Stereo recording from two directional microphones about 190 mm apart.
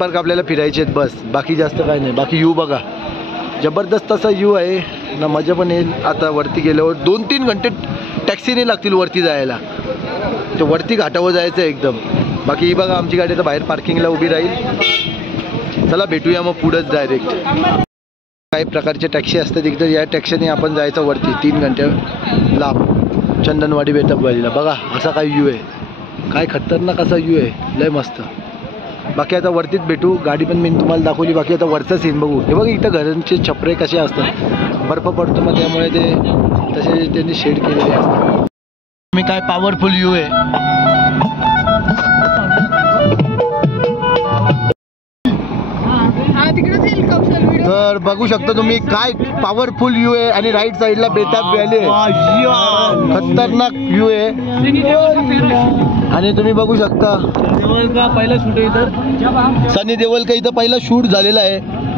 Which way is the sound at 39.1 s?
5° right (ahead or behind).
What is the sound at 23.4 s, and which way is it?
Speech, centre (ahead or behind).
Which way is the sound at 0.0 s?
Centre (ahead or behind).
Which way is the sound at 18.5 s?
Centre (ahead or behind).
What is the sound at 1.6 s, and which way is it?
Speech, 20° right (ahead or behind).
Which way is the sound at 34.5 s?
10° right (ahead or behind).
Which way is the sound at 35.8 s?
5° right (ahead or behind).